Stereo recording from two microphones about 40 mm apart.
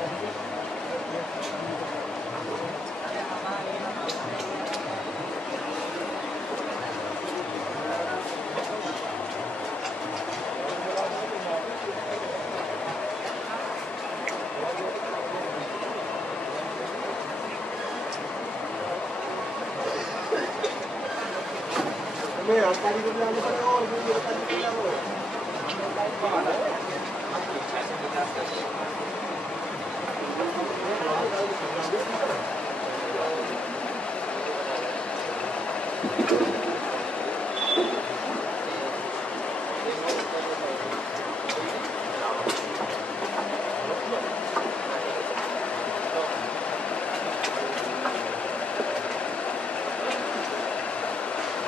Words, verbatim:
tadi bilang ada orang yang tadi bilang loh.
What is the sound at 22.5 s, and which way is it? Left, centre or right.
Speech, centre.